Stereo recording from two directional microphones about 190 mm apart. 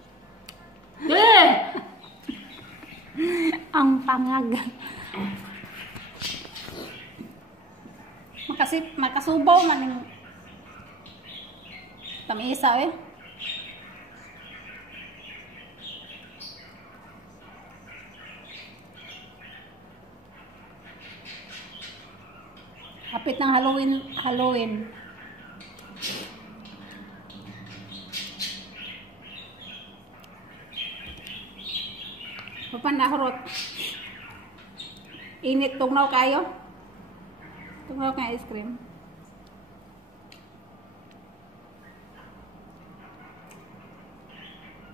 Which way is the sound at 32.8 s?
30° right (ahead or behind).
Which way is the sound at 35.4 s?
30° right (ahead or behind).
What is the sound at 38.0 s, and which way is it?
A woman's voice, 30° right (ahead or behind).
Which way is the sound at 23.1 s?
30° right (ahead or behind).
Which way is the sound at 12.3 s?
35° right (ahead or behind).